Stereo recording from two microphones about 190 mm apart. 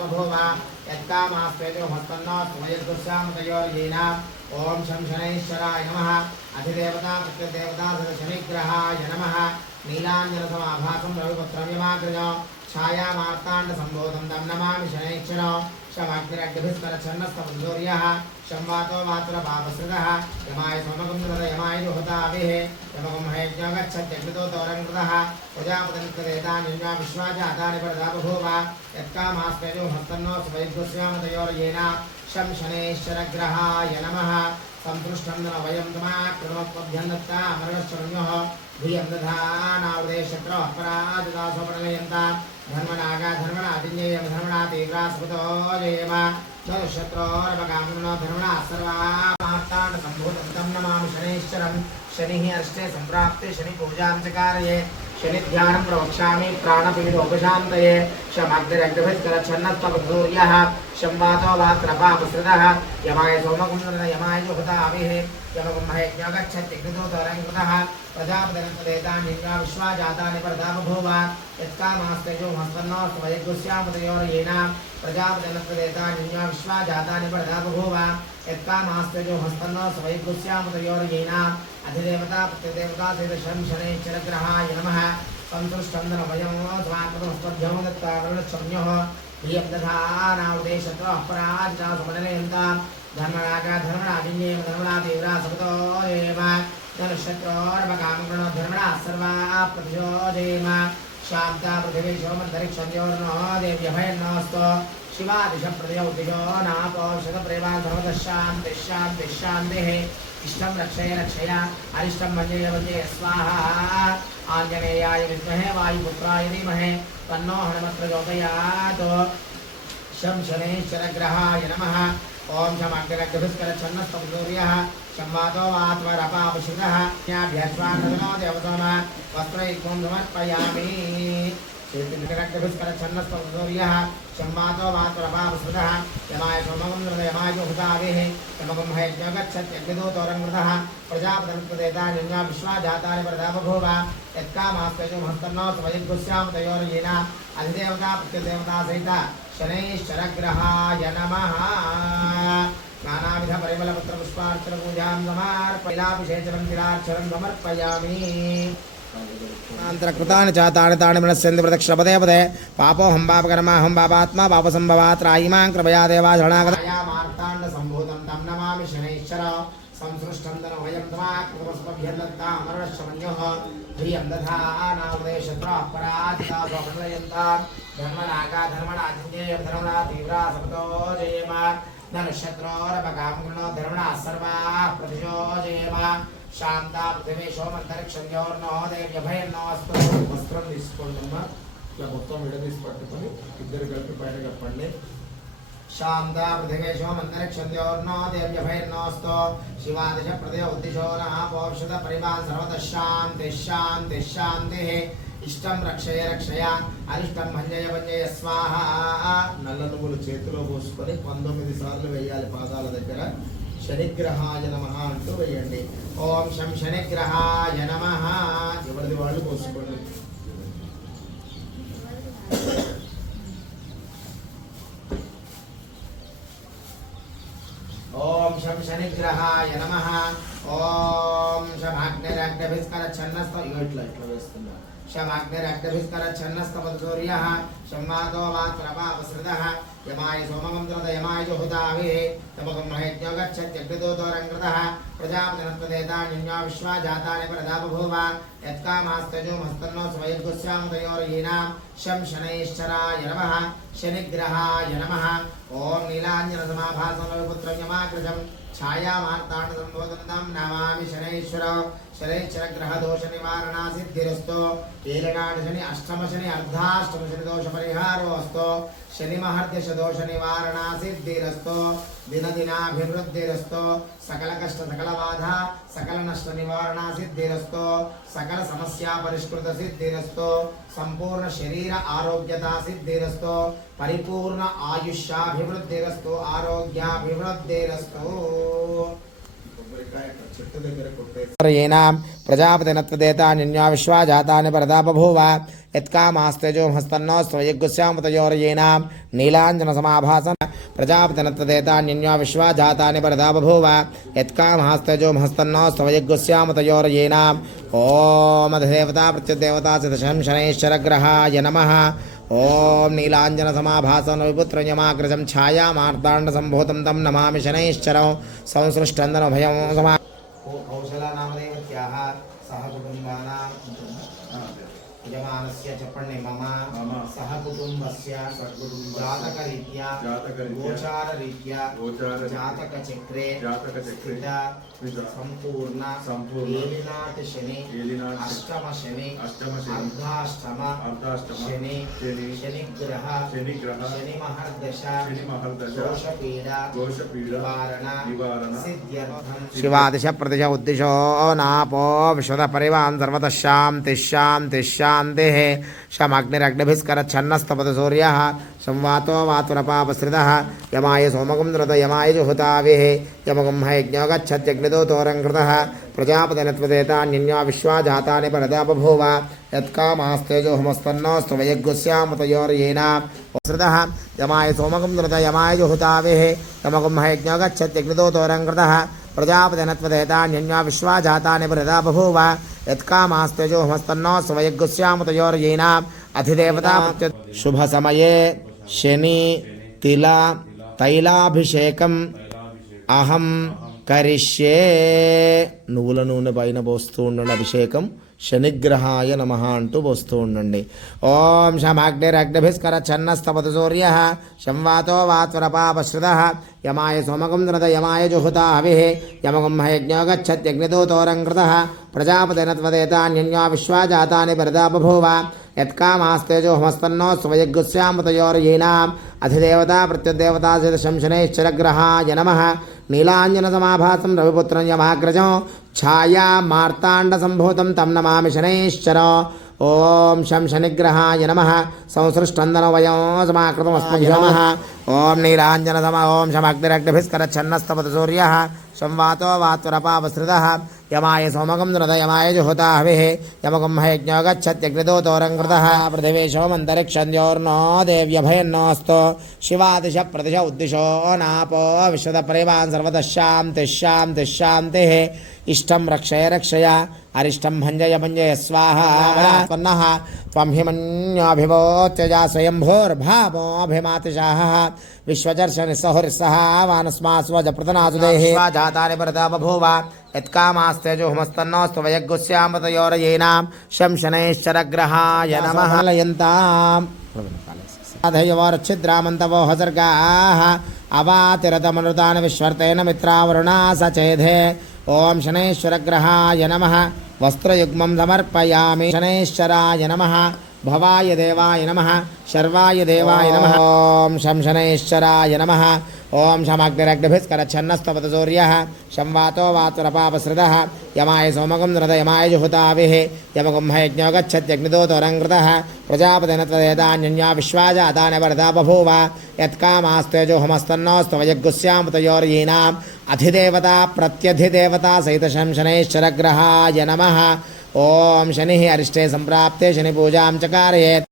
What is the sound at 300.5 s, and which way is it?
A man's voice, 35° right (ahead or behind).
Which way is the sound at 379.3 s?
15° right (ahead or behind).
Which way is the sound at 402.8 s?
25° right (ahead or behind).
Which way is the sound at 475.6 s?
20° left (ahead or behind).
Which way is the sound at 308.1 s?
35° right (ahead or behind).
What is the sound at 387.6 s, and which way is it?
Mantra, 35° right (ahead or behind).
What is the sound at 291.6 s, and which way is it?
A man's voice, 30° right (ahead or behind).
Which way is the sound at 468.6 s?
10° left (ahead or behind).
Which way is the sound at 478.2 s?
30° right (ahead or behind).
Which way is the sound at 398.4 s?
30° right (ahead or behind).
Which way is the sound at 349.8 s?
5° right (ahead or behind).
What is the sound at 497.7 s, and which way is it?
A man's voice, 45° right (ahead or behind).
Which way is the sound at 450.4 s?
35° right (ahead or behind).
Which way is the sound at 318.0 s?
45° right (ahead or behind).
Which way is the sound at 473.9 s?
10° right (ahead or behind).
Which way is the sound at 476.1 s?
25° right (ahead or behind).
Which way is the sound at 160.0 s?
40° right (ahead or behind).